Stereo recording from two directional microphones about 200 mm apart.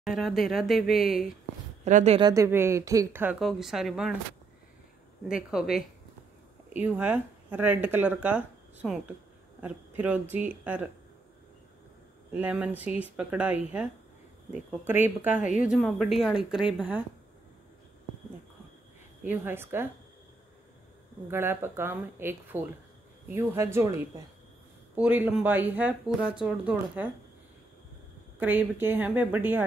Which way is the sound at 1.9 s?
40° right (ahead or behind).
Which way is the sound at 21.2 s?
10° right (ahead or behind).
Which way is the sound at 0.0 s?
Centre (ahead or behind).